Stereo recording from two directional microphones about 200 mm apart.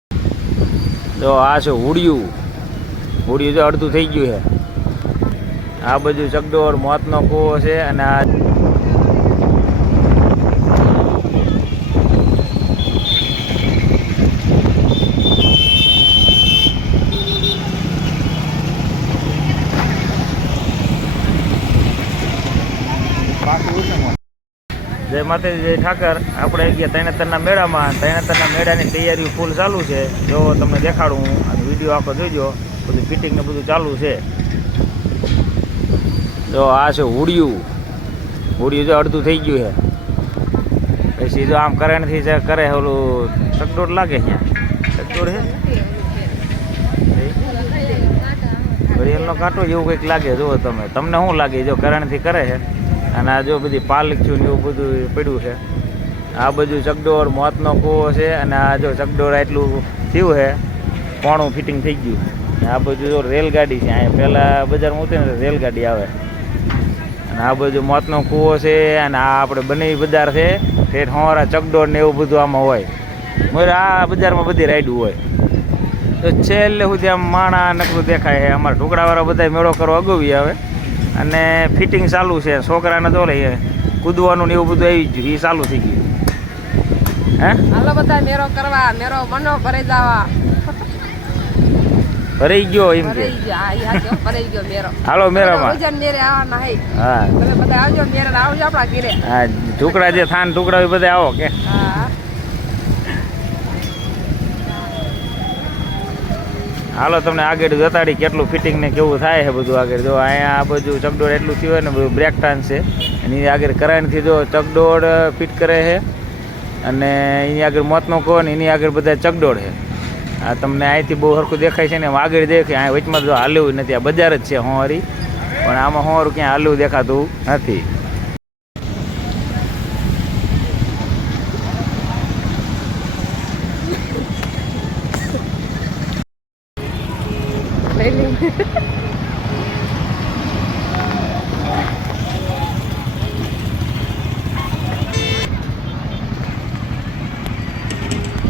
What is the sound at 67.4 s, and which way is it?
Speech, 5° right (ahead or behind).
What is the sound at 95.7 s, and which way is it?
Speech, 15° right (ahead or behind).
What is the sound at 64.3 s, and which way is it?
Speech, centre (ahead or behind).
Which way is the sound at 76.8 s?
5° left (ahead or behind).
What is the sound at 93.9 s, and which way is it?
Speech, centre (ahead or behind).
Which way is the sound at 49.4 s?
15° right (ahead or behind).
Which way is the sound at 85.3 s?
10° right (ahead or behind).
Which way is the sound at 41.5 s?
5° right (ahead or behind).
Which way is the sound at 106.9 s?
5° right (ahead or behind).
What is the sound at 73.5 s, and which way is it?
Speech, 15° right (ahead or behind).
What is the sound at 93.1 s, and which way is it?
Speech, 15° right (ahead or behind).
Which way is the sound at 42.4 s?
10° right (ahead or behind).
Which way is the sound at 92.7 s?
5° left (ahead or behind).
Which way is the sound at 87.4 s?
5° right (ahead or behind).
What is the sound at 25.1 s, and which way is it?
Speech, 10° right (ahead or behind).